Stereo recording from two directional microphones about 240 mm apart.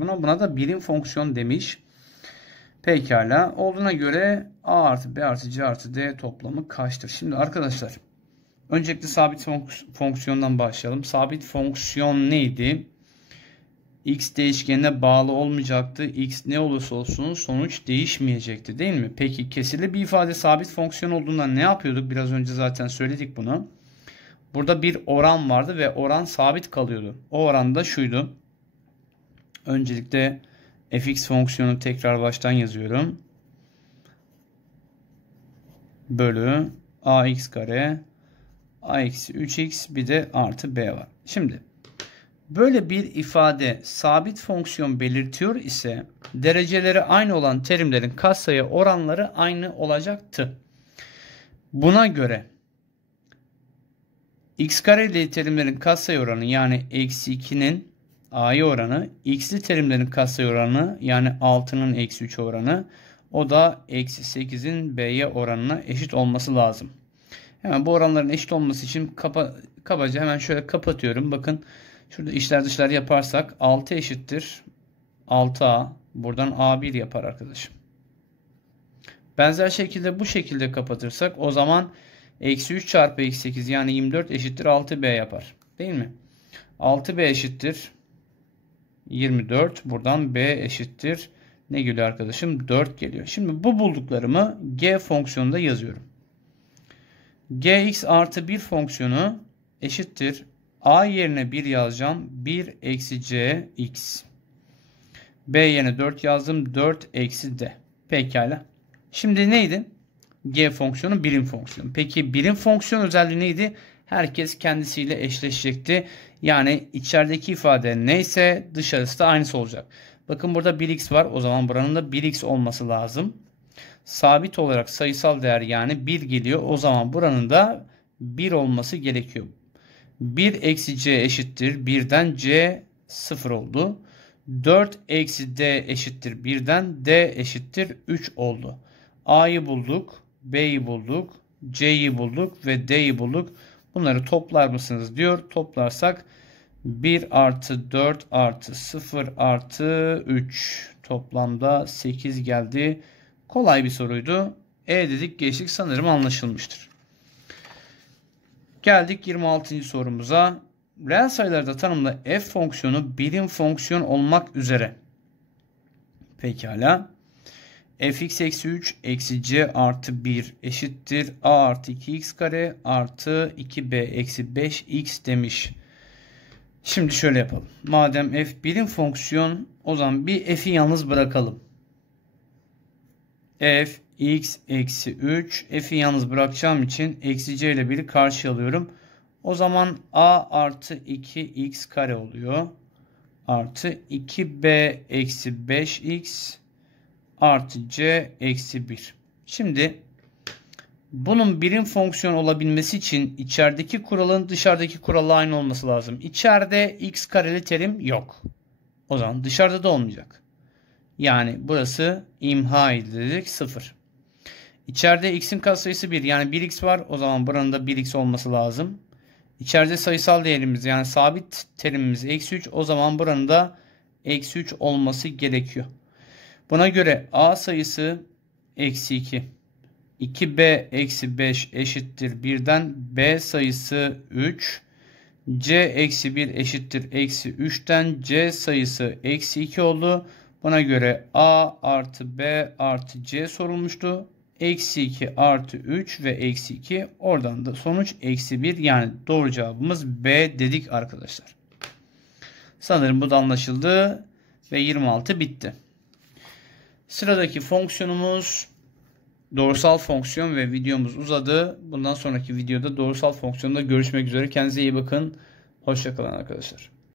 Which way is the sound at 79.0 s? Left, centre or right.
Left.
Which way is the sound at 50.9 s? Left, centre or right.
Left.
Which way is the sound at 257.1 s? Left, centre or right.
Left.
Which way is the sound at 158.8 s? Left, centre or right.
Left.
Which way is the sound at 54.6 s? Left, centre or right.
Left.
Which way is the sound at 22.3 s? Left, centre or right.
Left.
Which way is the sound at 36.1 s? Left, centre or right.
Left.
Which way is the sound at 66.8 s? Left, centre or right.
Left.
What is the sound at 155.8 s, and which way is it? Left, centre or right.
Speech, left.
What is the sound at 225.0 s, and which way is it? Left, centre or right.
Speech, left.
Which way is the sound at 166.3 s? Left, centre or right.
Left.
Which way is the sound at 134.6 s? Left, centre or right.
Left.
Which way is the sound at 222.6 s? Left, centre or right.
Left.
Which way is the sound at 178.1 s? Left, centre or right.
Left.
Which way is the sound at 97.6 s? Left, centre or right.
Left.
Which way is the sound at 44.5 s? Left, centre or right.
Left.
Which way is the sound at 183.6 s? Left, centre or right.
Left.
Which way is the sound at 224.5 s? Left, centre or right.
Left.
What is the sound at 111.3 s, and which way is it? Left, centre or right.
Speech, left.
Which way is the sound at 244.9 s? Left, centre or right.
Left.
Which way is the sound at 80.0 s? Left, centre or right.
Left.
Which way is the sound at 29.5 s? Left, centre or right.
Left.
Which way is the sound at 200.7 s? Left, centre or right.
Left.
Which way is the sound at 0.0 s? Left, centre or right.
Left.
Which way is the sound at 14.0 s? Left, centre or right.
Left.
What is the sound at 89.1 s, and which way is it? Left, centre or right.
Speech, left.